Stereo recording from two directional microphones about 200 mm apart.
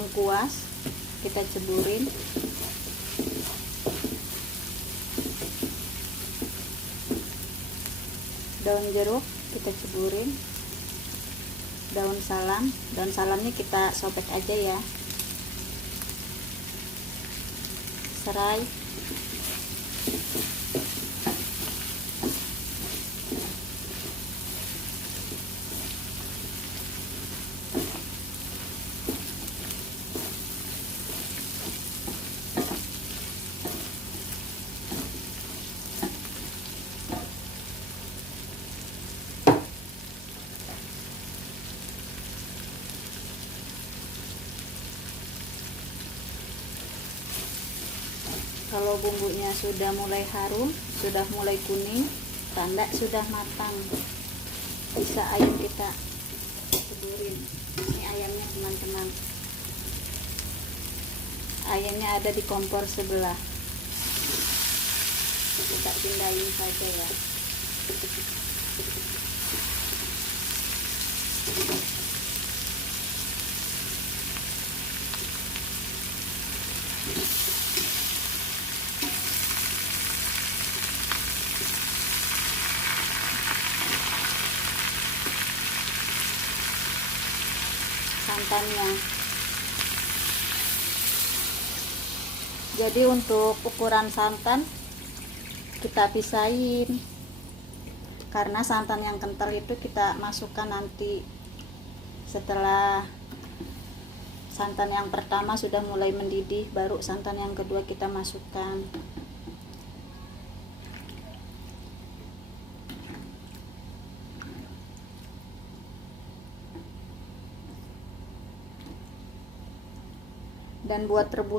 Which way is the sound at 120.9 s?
20° left (ahead or behind).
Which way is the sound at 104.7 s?
20° left (ahead or behind).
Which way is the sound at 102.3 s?
20° left (ahead or behind).